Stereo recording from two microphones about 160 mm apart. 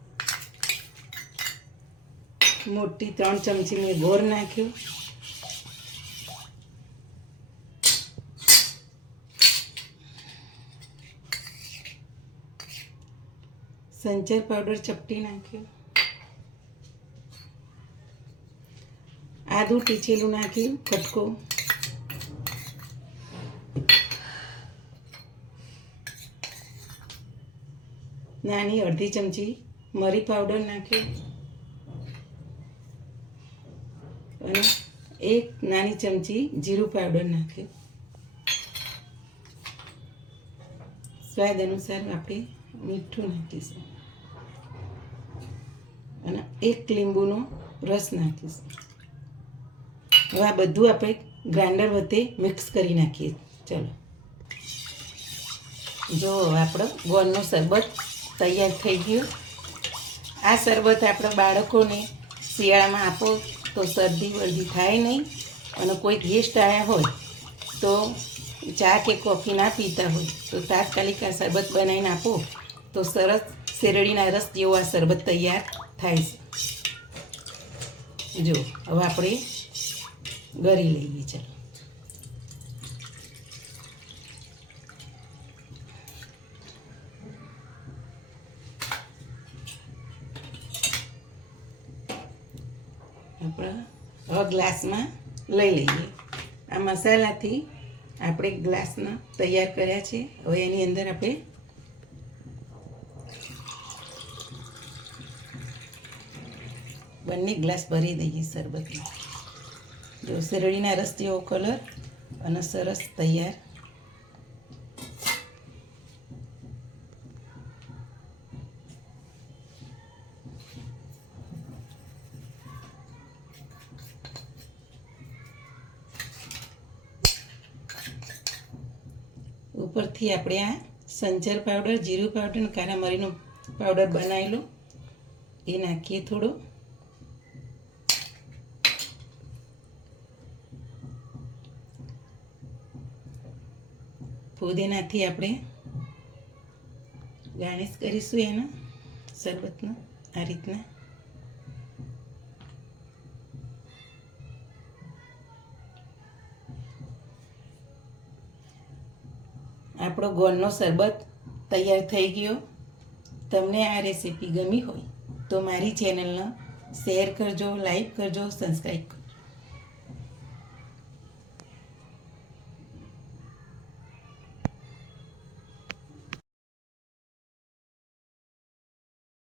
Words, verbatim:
મોટી ત્રણ ચમચી મેં ગોળ નાખ્યું. સંચર પાવડર ચપટી નાખ્યું. આદું ટીચેલું નાખ્યું કટકો. નાની અડધી ચમચી મરી પાવડર નાખ્યો અને એક નાની ચમચી જીરું પાવડર નાખ્યું. સ્વાદ અનુસાર આપણે મીઠું નાખીશું અને એક લીંબુનો રસ નાખીશું. હવે આ બધું આપણે ગ્રાઇન્ડર વચ્ચે મિક્સ કરી નાખીએ. ચલો જો આપણો ગોળનો શરબત તૈયાર થઈ ગયો. આ શરબત આપણા બાળકોને શિયાળામાં આપો તો શરદી વરદી થાય નહીં. અને કોઈ ગેસ્ટ આવ્યા હોય તો ચા કે કોફી ના પીતા હોય તો તાત્કાલિક આ શરબત બનાવીને આપો તો સરસ શેરડીના રસ જેવો આ શરબત તૈયાર થાય છે. જો હવે આપણે ગળી લઈએ. ચાલો આપણે હવે ગ્લાસમાં લઈ લઈએ. આ મસાલાથી આપણે ગ્લાસના તૈયાર કર્યા છે. હવે એની અંદર આપણે બંને ગ્લાસ ભરી દઈએ શરબતમાં. જો શેરડીના રસ જેવો કલર અને સરસ તૈયાર. ઉપરથી આપણે આ સંચર પાવડર, જીરું પાવડર અને કાળા મરીનો પાવડર બનાવેલો એ નાખીએ થોડો. ફુદીનાથી આપણે ગાર્નિશ કરીશું એનો શરબતનો આ રીતના. આપણો ગોળનો શરબત તૈયાર થઈ ગયો. તમને આ રેસીપી ગમી હોય તો મારી ચેનલને શેર કરજો, લાઈક કરજો, સબસ્ક્રાઈબ કરજો.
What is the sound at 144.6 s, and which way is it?
Speech, 50° right (ahead or behind).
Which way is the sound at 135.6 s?
45° right (ahead or behind).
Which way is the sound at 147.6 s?
55° right (ahead or behind).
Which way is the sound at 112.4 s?
35° right (ahead or behind).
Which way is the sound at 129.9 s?
45° right (ahead or behind).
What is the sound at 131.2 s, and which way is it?
Speech, 45° right (ahead or behind).